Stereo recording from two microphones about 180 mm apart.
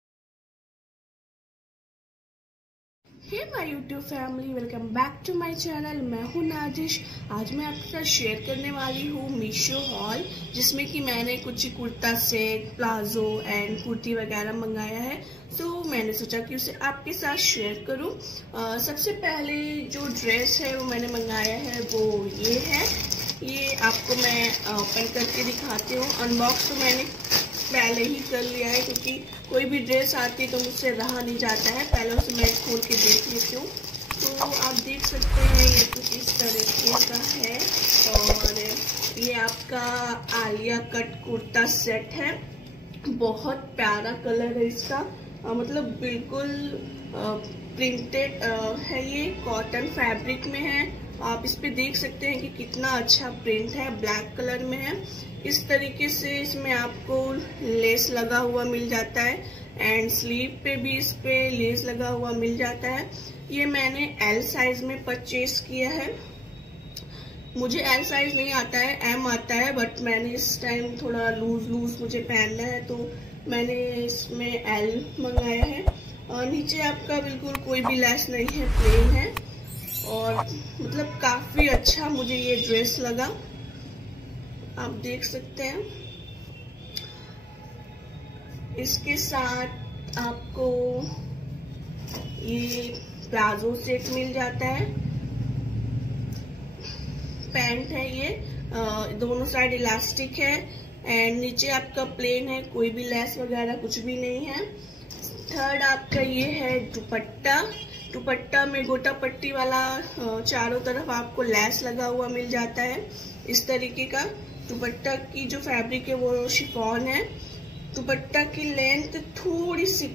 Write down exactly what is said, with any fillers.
Hey my YouTube family, welcome back to my channel. मैं हूं नाजिश। आज मैं आपके साथ शेयर करने वाली हूं मीशो हॉल, जिसमें कि मैंने कुछ kurta set, palazzo and kurti वगैरह मंगाया है। तो मैंने सोचा कि उसे आपके साथ शेयर करूं। आ, सबसे पहले जो ड्रेस है वो मैंने मंगाया है वो ये है। ये आपको मैं ओपन करके दिखाती हूँ। अनबॉक्स तो मैंने पहले ही कर लिया है, क्योंकि कोई भी ड्रेस आती है तो मुझसे रहा नहीं जाता है, पहले उसे मैं खोल के देख लेती हूँ। तो आप देख सकते हैं ये कुछ इस तरीके का है, और ये आपका आलिया कट कुर्ता सेट है। बहुत प्यारा कलर है इसका, आ, मतलब बिल्कुल प्रिंटेड है। ये कॉटन फैब्रिक में है। आप इस पे देख सकते हैं कि कितना अच्छा प्रिंट है, ब्लैक कलर में है। इस तरीके से इसमें आपको लेस लगा हुआ मिल जाता है, एंड स्लीव पे भी इस पे लेस लगा हुआ मिल जाता है। ये मैंने एल साइज में परचेज किया है। मुझे एल साइज नहीं आता है, एम आता है, बट मैंने इस टाइम थोड़ा लूज लूज मुझे पहनना है तो मैंने इसमें एल मंगाया है। और नीचे आपका बिल्कुल कोई भी लेस नहीं है, प्लेन है, और मतलब काफी अच्छा मुझे ये ड्रेस लगा। आप देख सकते हैं इसके साथ आपको ये प्लाजो सेट मिल जाता है। पैंट है ये, दोनों साइड इलास्टिक है, एंड नीचे आपका प्लेन है, कोई भी लेस वगैरह कुछ भी नहीं है। थर्ड आपका ये है दुपट्टा। दुपट्टा में गोटा पट्टी वाला चारों तरफ आपको लेस लगा हुआ मिल जाता है। इस तरीके का दुपट्टा की जो फैब्रिक है वो शिफॉन है। दुपट्टा की लेंथ थोड़ी सी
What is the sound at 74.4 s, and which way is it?
A woman's voice, 5° right (ahead or behind).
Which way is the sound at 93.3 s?
Centre (ahead or behind).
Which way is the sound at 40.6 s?
5° left (ahead or behind).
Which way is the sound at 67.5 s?
Centre (ahead or behind).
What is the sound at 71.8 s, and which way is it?
A woman's voice, 15° right (ahead or behind).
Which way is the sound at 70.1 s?
15° right (ahead or behind).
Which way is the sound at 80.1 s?
Centre (ahead or behind).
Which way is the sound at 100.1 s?
5° left (ahead or behind).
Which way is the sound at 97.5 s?
5° left (ahead or behind).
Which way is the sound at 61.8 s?
5° left (ahead or behind).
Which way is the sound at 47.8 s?
5° left (ahead or behind).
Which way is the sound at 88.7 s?
Centre (ahead or behind).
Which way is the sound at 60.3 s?
5° left (ahead or behind).